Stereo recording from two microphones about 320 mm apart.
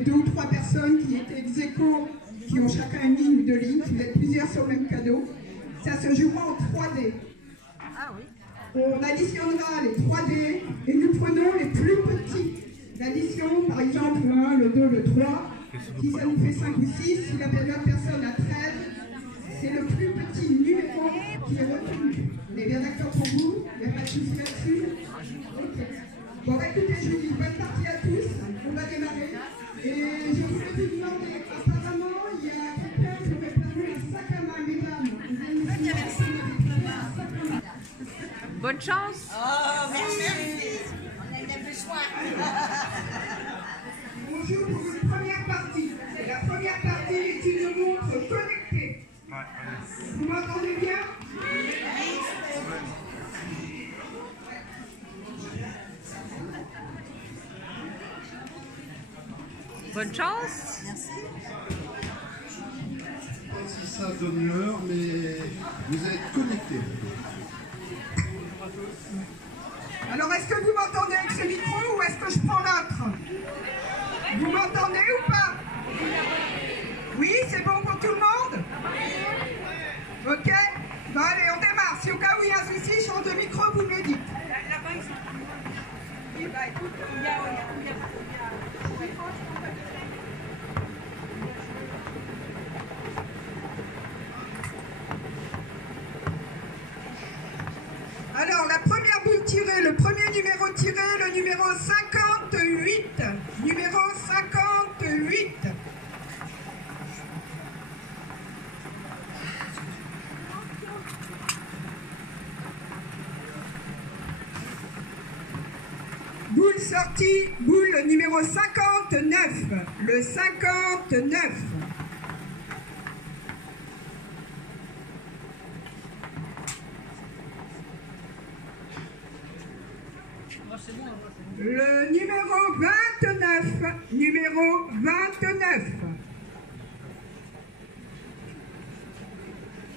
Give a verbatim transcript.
Deux ou trois personnes qui étaient ex-aequo, qui ont chacun une ligne ou deux lignes, vous êtes plusieurs sur le même cadeau. Ça se jouera en trois D. Ah oui. On additionnera les trois D et nous prenons les plus petits d'addition, par exemple le un, le deux, le trois. Si ça nous fait cinq ou six, si la personne a treize, c'est le plus petit numéro qui est retenu. On est bien d'accord pour vous? Il n'y a pas de souci là-dessus? Ok. Bon, bah écoutez, je vous dis bonne partie à tous. On va démarrer. Et je voulais vous demander, apparemment, il y a quelqu'un qui aurait perdu un sac à main, mesdames. Vous avez un sac à main. Bonne chance. Oh, merci. On a eu besoin. On joue pour une première partie. Et la première partie est une montre connectée. Vous m'entendez bien? Bonne chance. Merci. Je ne sais pas si ça donne l'heure, mais vous êtes connectés. Alors, est-ce que vous m'entendez avec ce micro ou est-ce que je prends l'autre? Vous m'entendez ou pas? Oui, c'est bon pour tout le monde? Ok? Bon, allez, on démarre. Si au cas où il y a un souci, change de micro, vous me le dites. Oui, bah écoute, il y a... Alors, la première boule tirée, le premier numéro tiré, le numéro cinquante-huit. Numéro cinquante-huit. Boule sortie, boule numéro cinquante-neuf. Le cinquante-neuf. Le numéro vingt-neuf, numéro vingt-neuf.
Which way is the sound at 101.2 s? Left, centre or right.
Left.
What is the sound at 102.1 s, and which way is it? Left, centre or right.
Music, left.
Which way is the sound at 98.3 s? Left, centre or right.
Left.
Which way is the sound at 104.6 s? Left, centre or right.
Left.